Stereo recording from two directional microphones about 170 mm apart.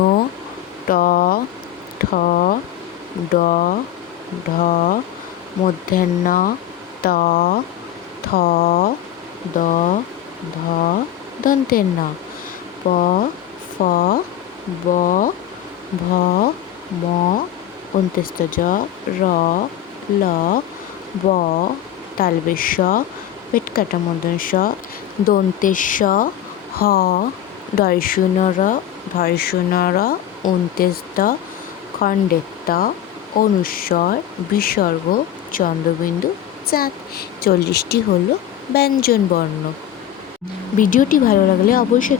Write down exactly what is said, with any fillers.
ট ঠ ড ঢ মূর্ধন্য ত থ দ ধ দন্তের ন প ফ ব ভ ম অন্ত্যেষ্ঠ জ র ল ব তালবেশ পেট কাটা মূর্ধন্য স দন্তেশ হ ঢয়শূন্য র ঢয়শূন্য র অন্ত্যেষ্ঠ খণ্ডেত্ব অনুস্বর বিসর্গ চন্দ্রবিন্দু চাঁদ। চল্লিশটি হলো ব্যঞ্জন বর্ণ। ভিডিওটি ভালো লাগলে অবশ্যই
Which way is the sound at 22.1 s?
60° left (ahead or behind).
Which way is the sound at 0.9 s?
55° left (ahead or behind).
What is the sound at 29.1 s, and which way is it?
Speech, 65° left (ahead or behind).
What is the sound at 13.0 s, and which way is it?
Speech, 50° left (ahead or behind).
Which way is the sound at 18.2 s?
55° left (ahead or behind).